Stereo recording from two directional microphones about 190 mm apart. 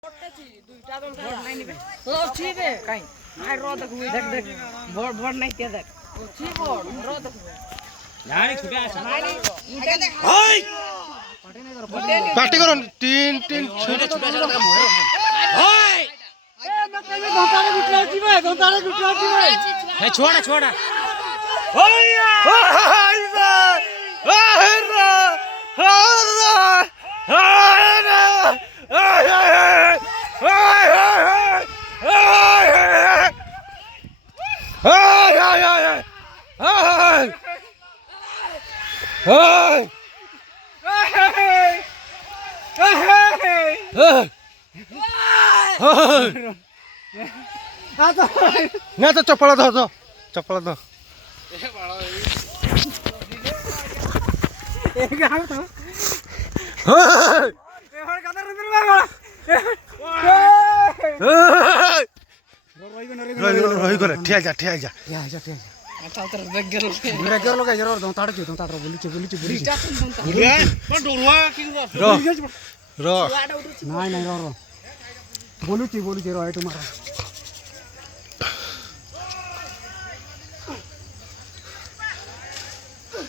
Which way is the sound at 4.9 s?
20° right (ahead or behind).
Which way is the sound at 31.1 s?
10° right (ahead or behind).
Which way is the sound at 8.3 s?
45° left (ahead or behind).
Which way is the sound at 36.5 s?
20° right (ahead or behind).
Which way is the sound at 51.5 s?
30° right (ahead or behind).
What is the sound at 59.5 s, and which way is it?
Speech, 25° left (ahead or behind).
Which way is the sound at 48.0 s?
40° left (ahead or behind).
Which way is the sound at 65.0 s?
25° left (ahead or behind).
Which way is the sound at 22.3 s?
10° right (ahead or behind).